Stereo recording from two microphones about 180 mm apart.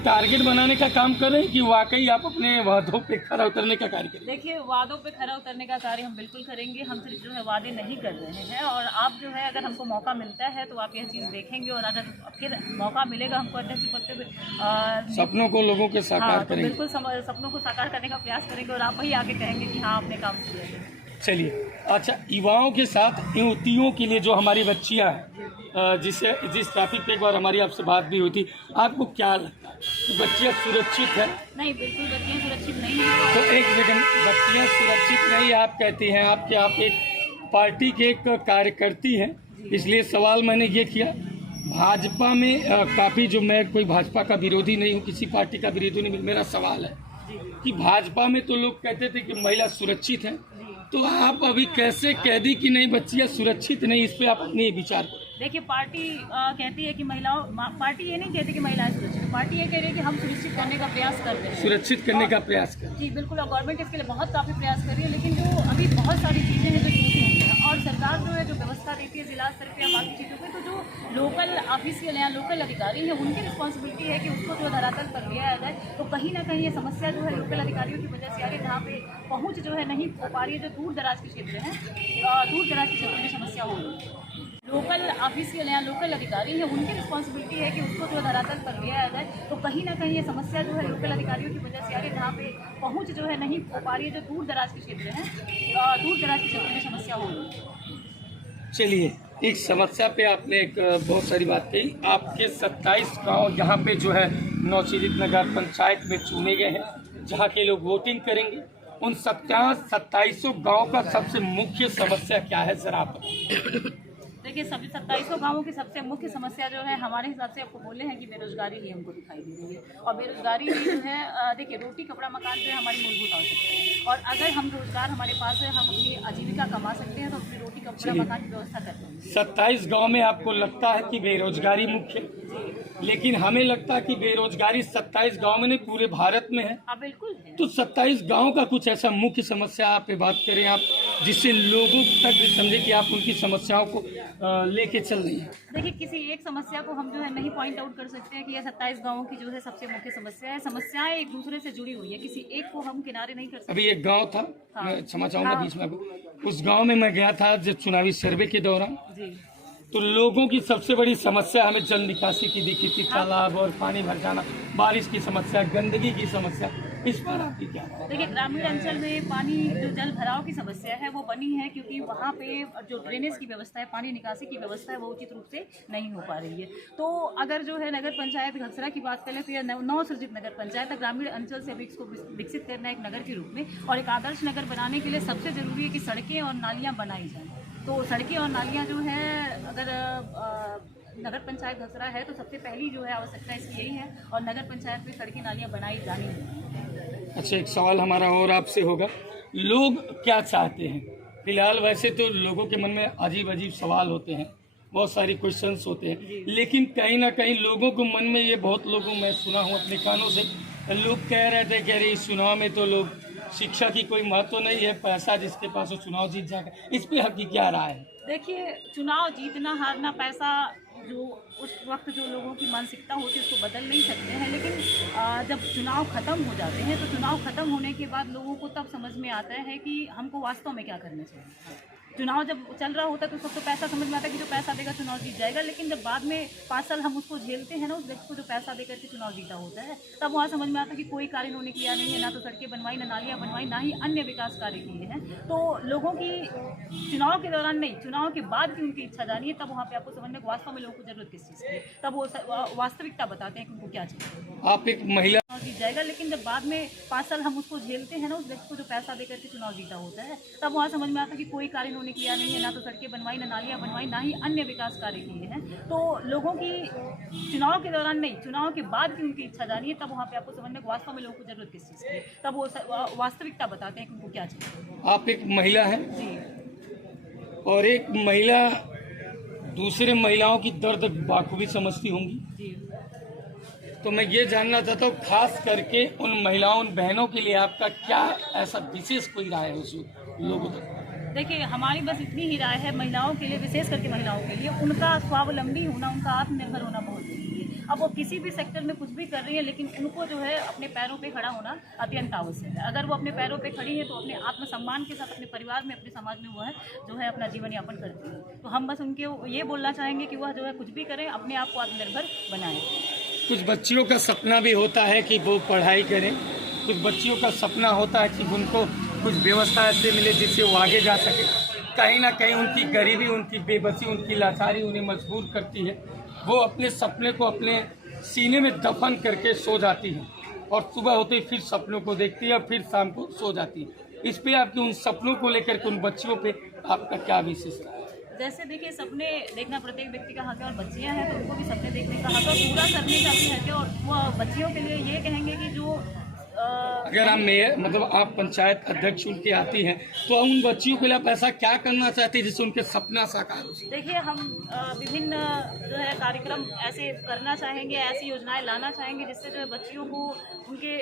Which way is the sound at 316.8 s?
35° left (ahead or behind).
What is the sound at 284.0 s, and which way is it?
Speech, 55° left (ahead or behind).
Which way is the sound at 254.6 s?
50° left (ahead or behind).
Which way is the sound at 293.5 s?
10° left (ahead or behind).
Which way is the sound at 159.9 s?
40° left (ahead or behind).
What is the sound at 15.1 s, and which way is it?
A man's voice, 55° left (ahead or behind).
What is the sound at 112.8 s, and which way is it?
A man's voice, 35° left (ahead or behind).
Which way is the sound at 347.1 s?
60° left (ahead or behind).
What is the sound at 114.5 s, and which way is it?
A woman's voice, 5° left (ahead or behind).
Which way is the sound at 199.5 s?
35° left (ahead or behind).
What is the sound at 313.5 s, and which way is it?
Speech, 65° left (ahead or behind).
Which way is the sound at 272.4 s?
10° left (ahead or behind).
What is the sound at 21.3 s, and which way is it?
A man's voice, 50° left (ahead or behind).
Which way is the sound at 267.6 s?
10° left (ahead or behind).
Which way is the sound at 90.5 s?
15° left (ahead or behind).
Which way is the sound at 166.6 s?
35° left (ahead or behind).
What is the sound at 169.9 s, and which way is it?
A woman's voice, 10° left (ahead or behind).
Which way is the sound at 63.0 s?
15° left (ahead or behind).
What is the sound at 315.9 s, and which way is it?
Speech, 50° left (ahead or behind).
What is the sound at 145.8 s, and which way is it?
A woman's voice, 15° left (ahead or behind).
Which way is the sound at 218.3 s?
5° right (ahead or behind).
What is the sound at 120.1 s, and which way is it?
A woman's voice, 15° left (ahead or behind).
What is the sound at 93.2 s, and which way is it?
A woman's voice, 15° left (ahead or behind).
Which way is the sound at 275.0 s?
50° left (ahead or behind).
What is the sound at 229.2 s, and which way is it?
Speech, 10° left (ahead or behind).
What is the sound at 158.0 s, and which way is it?
Speech, 55° left (ahead or behind).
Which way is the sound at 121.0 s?
20° left (ahead or behind).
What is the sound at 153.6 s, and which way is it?
A man's voice, 60° left (ahead or behind).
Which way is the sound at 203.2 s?
45° left (ahead or behind).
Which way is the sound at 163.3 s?
30° left (ahead or behind).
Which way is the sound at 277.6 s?
50° left (ahead or behind).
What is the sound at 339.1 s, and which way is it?
Speech, centre (ahead or behind).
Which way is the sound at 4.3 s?
15° right (ahead or behind).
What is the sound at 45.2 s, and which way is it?
Speech, 55° left (ahead or behind).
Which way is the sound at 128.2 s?
15° left (ahead or behind).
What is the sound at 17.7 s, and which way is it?
Speech, 10° left (ahead or behind).